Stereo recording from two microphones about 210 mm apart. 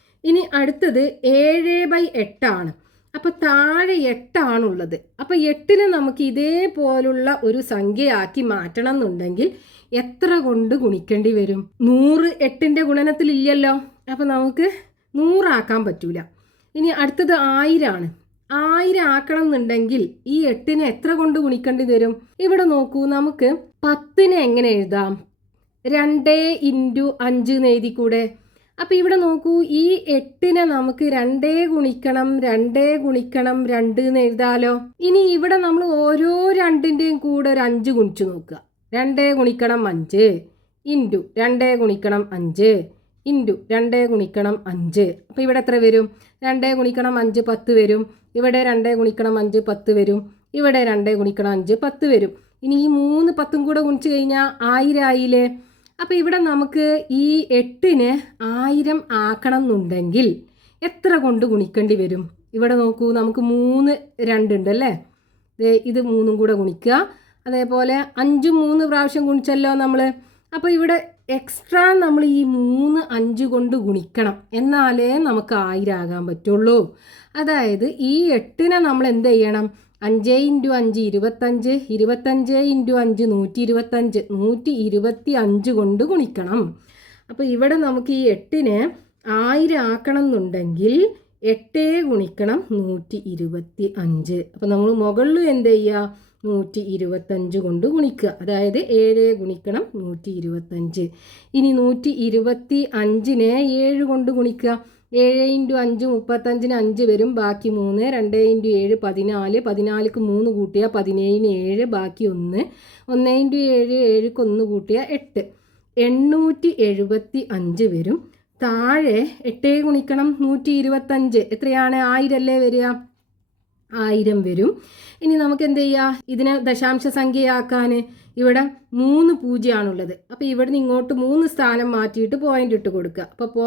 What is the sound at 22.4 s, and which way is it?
A woman's voice, 50° left (ahead or behind).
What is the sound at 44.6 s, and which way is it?
Speech, 55° left (ahead or behind).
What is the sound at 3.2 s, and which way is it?
A woman's voice, 55° left (ahead or behind).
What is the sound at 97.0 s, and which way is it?
A woman's voice, 55° left (ahead or behind).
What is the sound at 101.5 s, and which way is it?
A woman's voice, 55° left (ahead or behind).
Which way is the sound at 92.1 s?
55° left (ahead or behind).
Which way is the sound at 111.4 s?
55° left (ahead or behind).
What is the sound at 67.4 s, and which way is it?
A woman's voice, 55° left (ahead or behind).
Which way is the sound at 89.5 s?
50° left (ahead or behind).